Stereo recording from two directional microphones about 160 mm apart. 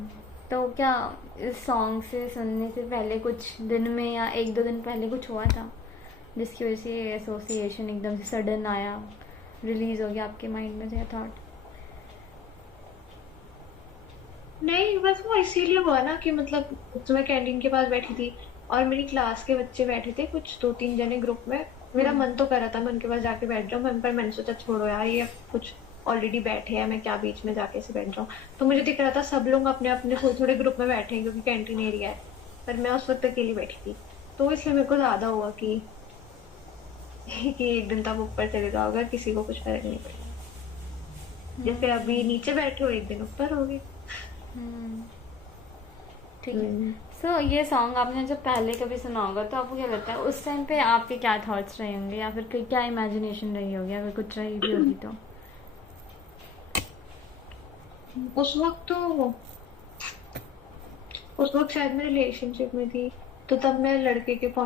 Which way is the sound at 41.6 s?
10° left (ahead or behind).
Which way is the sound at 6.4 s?
15° left (ahead or behind).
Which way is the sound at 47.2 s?
10° left (ahead or behind).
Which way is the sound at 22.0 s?
10° left (ahead or behind).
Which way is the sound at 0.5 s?
15° left (ahead or behind).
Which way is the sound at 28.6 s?
10° left (ahead or behind).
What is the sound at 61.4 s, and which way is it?
A woman's voice, 5° left (ahead or behind).